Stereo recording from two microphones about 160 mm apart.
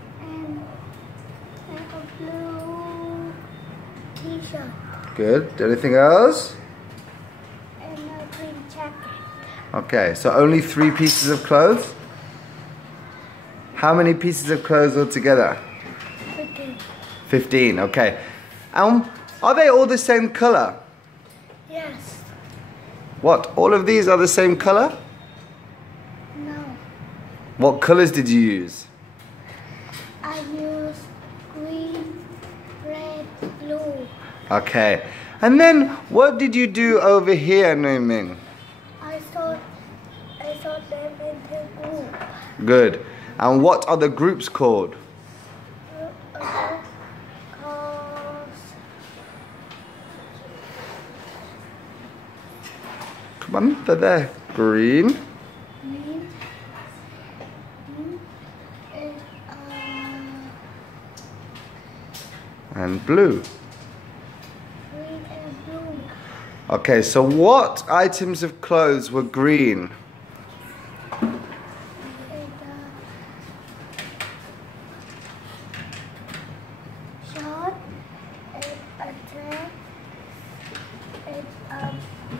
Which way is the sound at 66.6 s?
5° right (ahead or behind).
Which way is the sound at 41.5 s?
15° left (ahead or behind).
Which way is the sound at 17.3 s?
10° right (ahead or behind).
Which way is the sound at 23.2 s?
10° right (ahead or behind).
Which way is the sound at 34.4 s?
5° right (ahead or behind).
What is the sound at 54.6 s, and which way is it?
A man's voice, 5° right (ahead or behind).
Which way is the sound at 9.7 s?
Centre (ahead or behind).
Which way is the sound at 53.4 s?
5° right (ahead or behind).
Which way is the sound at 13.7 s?
10° right (ahead or behind).